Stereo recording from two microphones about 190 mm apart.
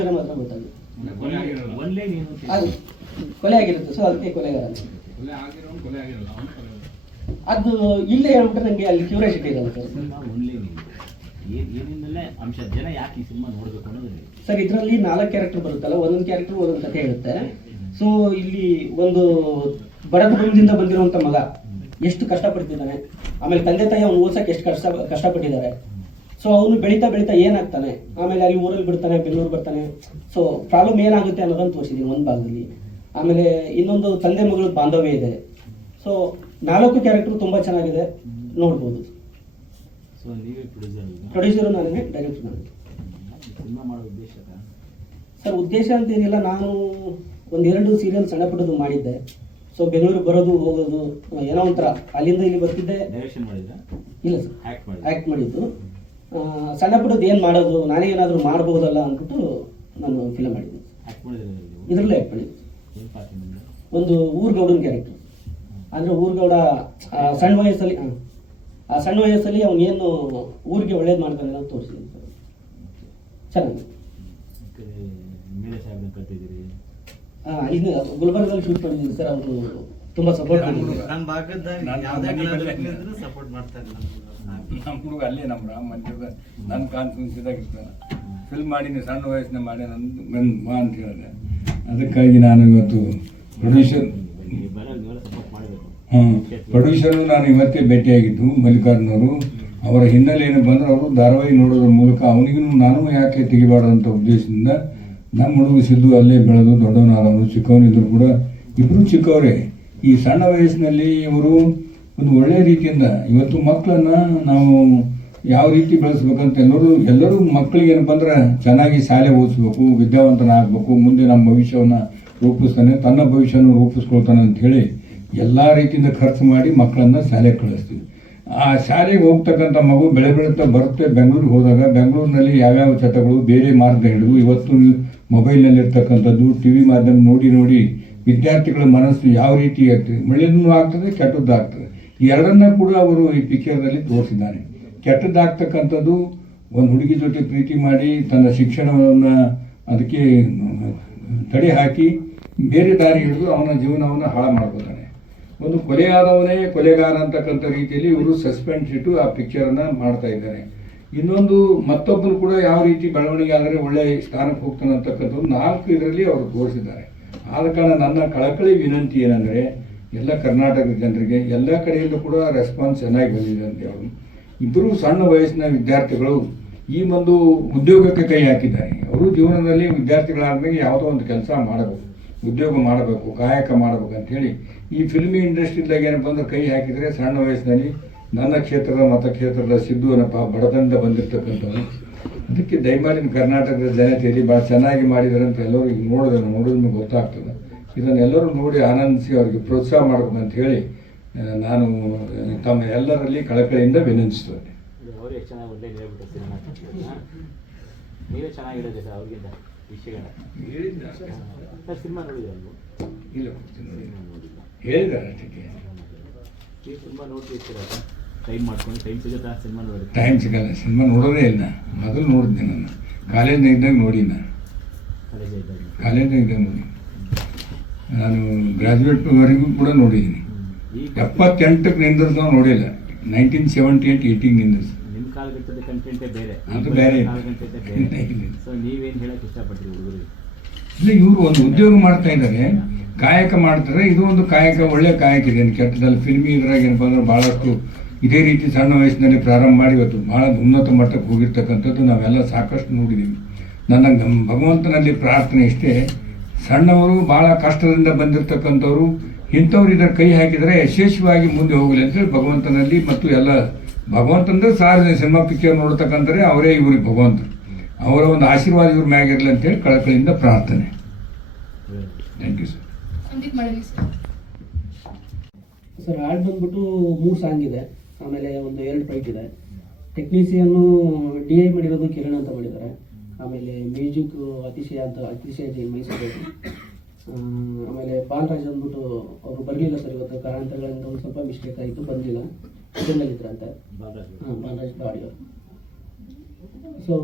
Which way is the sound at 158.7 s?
55° left (ahead or behind).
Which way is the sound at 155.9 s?
55° left (ahead or behind).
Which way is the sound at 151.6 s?
40° left (ahead or behind).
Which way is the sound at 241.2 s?
55° left (ahead or behind).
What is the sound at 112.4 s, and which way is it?
A man's voice, 40° left (ahead or behind).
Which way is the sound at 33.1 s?
40° left (ahead or behind).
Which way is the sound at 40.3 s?
40° right (ahead or behind).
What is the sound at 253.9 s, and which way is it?
A man's voice, 55° left (ahead or behind).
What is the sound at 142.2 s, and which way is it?
A man's voice, 40° left (ahead or behind).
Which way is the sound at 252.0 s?
55° left (ahead or behind).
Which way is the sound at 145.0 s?
40° left (ahead or behind).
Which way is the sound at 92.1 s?
40° left (ahead or behind).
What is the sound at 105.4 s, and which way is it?
A man's voice, 40° left (ahead or behind).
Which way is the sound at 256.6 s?
55° left (ahead or behind).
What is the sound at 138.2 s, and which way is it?
A man's voice, 40° left (ahead or behind).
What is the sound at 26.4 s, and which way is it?
A man's voice, 40° left (ahead or behind).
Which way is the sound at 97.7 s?
40° left (ahead or behind).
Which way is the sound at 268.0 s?
55° left (ahead or behind).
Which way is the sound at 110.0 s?
40° left (ahead or behind).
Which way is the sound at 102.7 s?
40° left (ahead or behind).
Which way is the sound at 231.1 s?
55° left (ahead or behind).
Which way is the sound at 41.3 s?
45° left (ahead or behind).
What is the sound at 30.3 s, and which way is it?
Speech, 40° left (ahead or behind).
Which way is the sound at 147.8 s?
40° left (ahead or behind).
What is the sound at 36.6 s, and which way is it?
Speech, 40° left (ahead or behind).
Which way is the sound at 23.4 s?
45° left (ahead or behind).